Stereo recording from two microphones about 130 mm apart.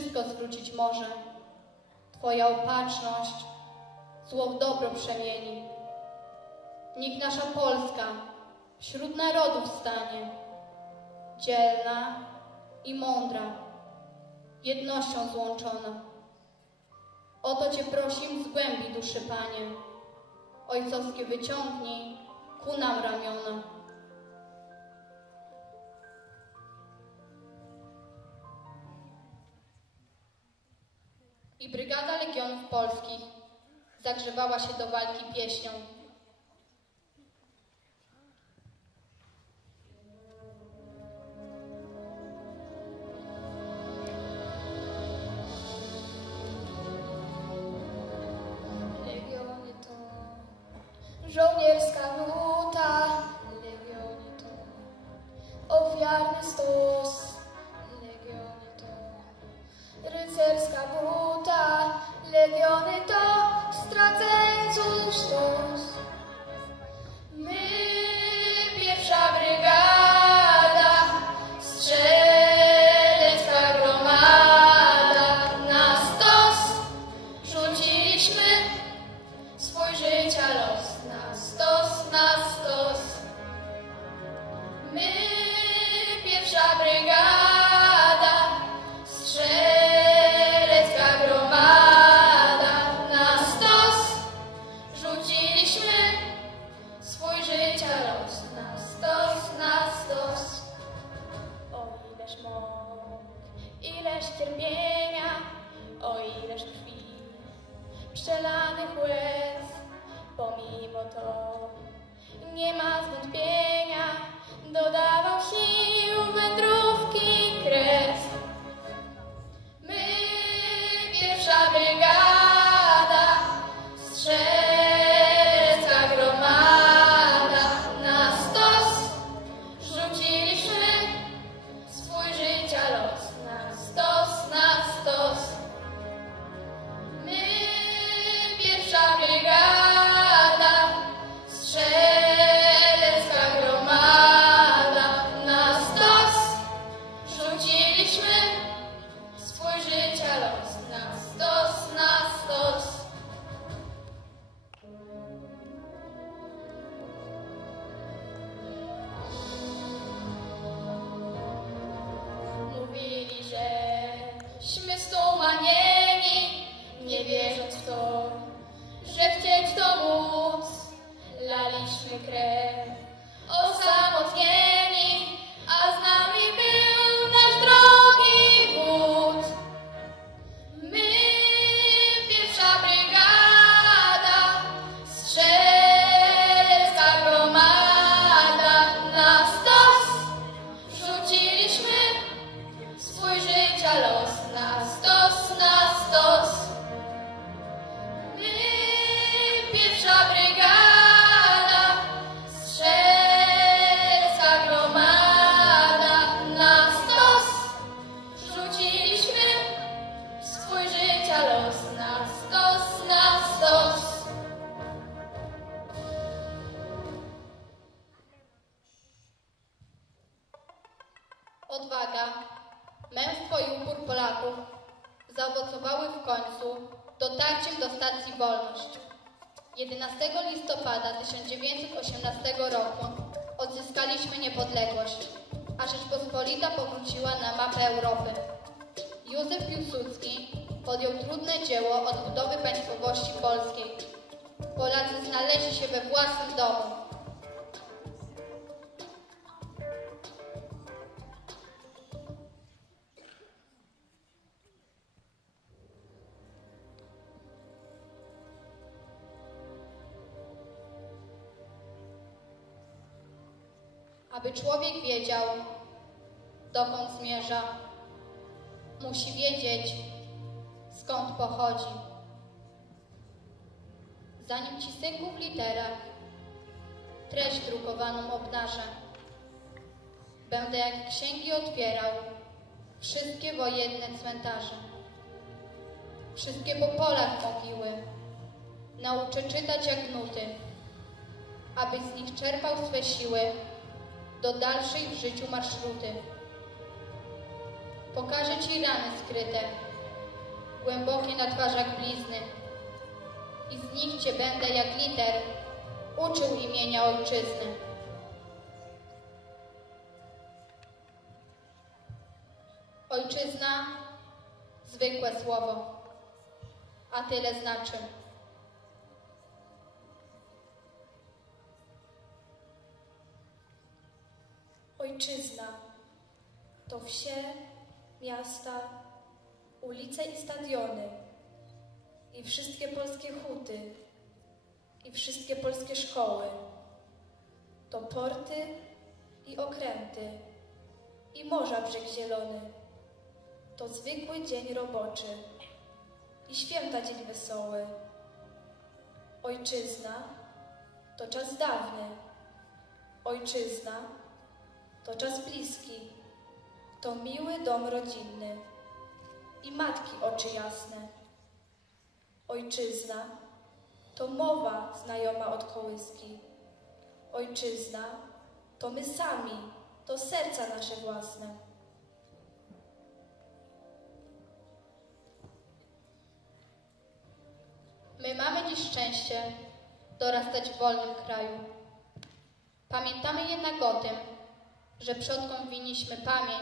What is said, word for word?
Wszystko zwrócić może. Twoja opatrzność zło w dobro przemieni. Niech nasza Polska wśród narodów stanie, dzielna i mądra, jednością złączona. O to Cię prosimy z głębi duszy, Panie. Ojcowskie wyciągnij ku nam ramiona. I Brygada Legionów Polskich zagrzewała się do walki pieśnią. Legiony to żołnierska nuta, legiony to ofiarny stos, legiony to rycerska buta, legiony to straceńców stos. My, pierwsza brygada, strzelecka gromada, na stos rzuciliśmy swój życia los. Na stos, na stos. My, pierwsza brygada, strzelecka gromada, na stos rzuciliśmy swój życia los. Na stos, na stos. O ileż mąk, ileż cierpienia, o ileż krwi, przelanych łez. Pomimo to nie ma zwątpienia, dodawał sił wędrówki kres. My, pierwsza brygada, strzelecka gromada, na stos rzuciliśmy swój życia los. Na stos, na stos. My, pierwsza brygada, strzelecka gromada, na stos rzuciliśmy swój życia los. Na stos, na stos. Mówili, żeśmy stumanieni, nie wierząc w to, że chcieć to móc. Laliśmy krew osamotnieni, a z nami był nasz drogi wódz. My, pierwsza brygada, strzelecka gromada, na stos rzuciliśmy swój życia los. Na stos, na stos. My, pierwsza brygada, strzelecka gromada, na stos Rzuciliśmy swój życia los na stos, na stos. Odwaga, męstwo i upór Polaków zaowocowały w końcu dotarciem do stacji Wolność. jedenastego listopada tysiąc dziewięćset osiemnastego roku odzyskaliśmy niepodległość, a Rzeczpospolita powróciła na mapę Europy. Józef Piłsudski podjął trudne dzieło odbudowy państwowości polskiej. Polacy znaleźli się we własnym domu. Aby człowiek wiedział, dokąd zmierza, musi wiedzieć, skąd pochodzi. Zanim ci synku w literach treść drukowaną obnażę, będę jak księgi otwierał wszystkie wojenne cmentarze. Wszystkie po polach mogiły nauczę czytać jak nuty, abyś z nich czerpał swe siły do dalszej w życiu marszruty. Pokażę ci rany skryte, głębokie na twarzach blizny i z nich cię będę jak liter uczył imienia ojczyzny. Ojczyzna, zwykłe słowo, a tyle znaczy. Ojczyzna to wsie, miasta, ulice i stadiony, i wszystkie polskie huty, i wszystkie polskie szkoły. To porty i okręty, i morza brzeg zielony. To zwykły dzień roboczy i święta dzień wesoły. Ojczyzna to czas dawny, ojczyzna to czas bliski, to miły dom rodzinny i matki oczy jasne. Ojczyzna to mowa znajoma od kołyski. Ojczyzna to my sami, to serca nasze własne. My mamy dziś szczęście dorastać w wolnym kraju. Pamiętamy jednak o tym, że przodkom winniśmy pamięć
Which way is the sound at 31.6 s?
35° right (ahead or behind).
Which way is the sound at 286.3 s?
35° right (ahead or behind).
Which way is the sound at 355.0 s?
35° right (ahead or behind).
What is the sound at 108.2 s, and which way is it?
Music, 35° right (ahead or behind).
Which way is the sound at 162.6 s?
35° right (ahead or behind).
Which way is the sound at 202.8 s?
35° right (ahead or behind).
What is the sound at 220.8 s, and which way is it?
Music, 15° left (ahead or behind).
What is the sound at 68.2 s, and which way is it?
Child singing, 35° right (ahead or behind).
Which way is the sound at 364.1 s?
35° right (ahead or behind).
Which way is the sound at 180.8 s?
35° right (ahead or behind).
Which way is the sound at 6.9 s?
35° right (ahead or behind).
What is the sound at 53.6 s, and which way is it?
Music, 35° right (ahead or behind).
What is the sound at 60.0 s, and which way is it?
Music, 35° right (ahead or behind).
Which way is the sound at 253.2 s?
45° left (ahead or behind).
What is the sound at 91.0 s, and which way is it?
Music, 40° right (ahead or behind).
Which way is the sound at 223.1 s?
35° right (ahead or behind).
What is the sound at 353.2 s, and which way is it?
A woman's voice, 35° right (ahead or behind).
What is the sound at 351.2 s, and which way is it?
A woman's voice, 35° right (ahead or behind).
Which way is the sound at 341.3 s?
35° right (ahead or behind).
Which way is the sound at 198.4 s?
35° right (ahead or behind).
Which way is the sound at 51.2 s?
35° right (ahead or behind).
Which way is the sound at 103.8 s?
35° right (ahead or behind).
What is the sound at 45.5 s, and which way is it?
Music, 35° right (ahead or behind).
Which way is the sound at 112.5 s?
35° right (ahead or behind).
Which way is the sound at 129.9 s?
35° right (ahead or behind).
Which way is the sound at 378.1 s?
35° right (ahead or behind).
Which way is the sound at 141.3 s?
35° right (ahead or behind).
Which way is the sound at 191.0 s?
35° right (ahead or behind).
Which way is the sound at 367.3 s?
35° right (ahead or behind).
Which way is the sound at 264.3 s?
35° right (ahead or behind).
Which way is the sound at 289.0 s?
35° right (ahead or behind).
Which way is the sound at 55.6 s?
35° right (ahead or behind).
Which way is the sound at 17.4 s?
35° right (ahead or behind).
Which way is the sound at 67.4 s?
35° right (ahead or behind).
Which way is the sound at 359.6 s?
35° right (ahead or behind).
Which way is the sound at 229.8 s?
35° right (ahead or behind).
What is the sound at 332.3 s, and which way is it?
A woman's voice, 35° right (ahead or behind).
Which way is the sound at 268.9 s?
35° right (ahead or behind).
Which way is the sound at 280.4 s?
35° right (ahead or behind).